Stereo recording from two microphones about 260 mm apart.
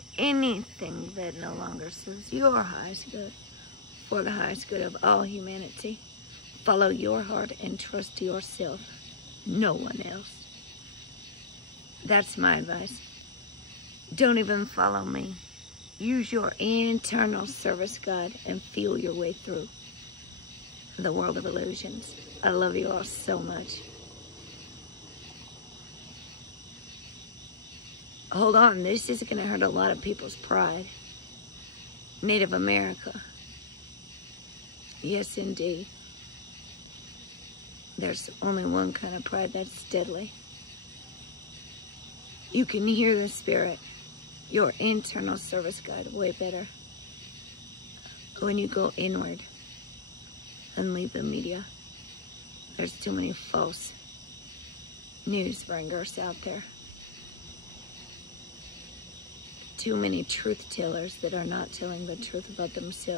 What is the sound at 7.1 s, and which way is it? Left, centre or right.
Speech, left.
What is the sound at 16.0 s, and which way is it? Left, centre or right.
Speech, centre.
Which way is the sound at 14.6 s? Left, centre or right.
Centre.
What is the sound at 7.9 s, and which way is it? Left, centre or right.
Speech, left.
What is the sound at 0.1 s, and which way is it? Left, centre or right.
Speech, centre.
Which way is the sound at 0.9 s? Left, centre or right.
Centre.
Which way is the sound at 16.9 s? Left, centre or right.
Left.